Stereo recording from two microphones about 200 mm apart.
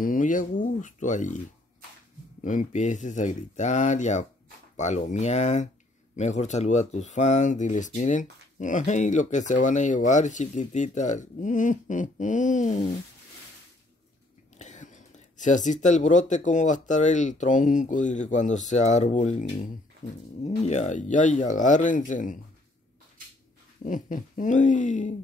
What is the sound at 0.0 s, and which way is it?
Speech, 40° left (ahead or behind).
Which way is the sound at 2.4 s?
40° left (ahead or behind).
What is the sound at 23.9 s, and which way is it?
Speech, 40° left (ahead or behind).